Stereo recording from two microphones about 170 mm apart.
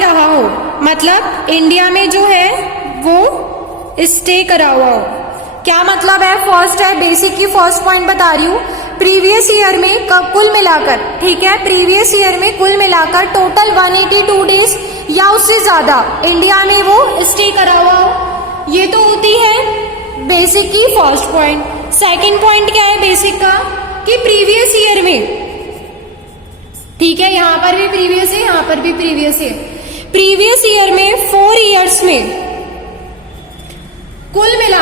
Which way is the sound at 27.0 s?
40° right (ahead or behind).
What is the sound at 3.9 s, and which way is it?
A woman's voice, 50° right (ahead or behind).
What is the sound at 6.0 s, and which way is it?
A woman's voice, 15° right (ahead or behind).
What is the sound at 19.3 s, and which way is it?
Music, 30° right (ahead or behind).